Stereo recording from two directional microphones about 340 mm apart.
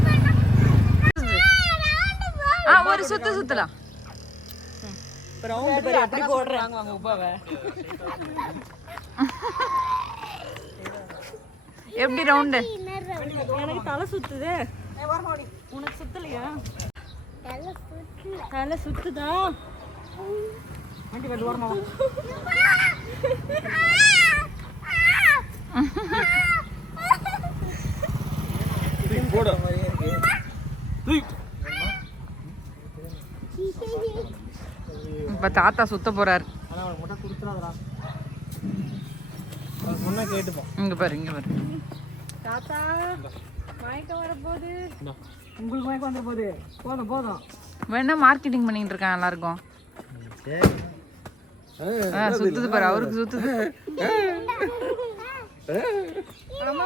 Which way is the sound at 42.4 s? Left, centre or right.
Right.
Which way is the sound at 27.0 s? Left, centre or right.
Centre.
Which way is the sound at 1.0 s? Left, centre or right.
Centre.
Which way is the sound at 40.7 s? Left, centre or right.
Centre.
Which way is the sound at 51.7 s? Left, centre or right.
Centre.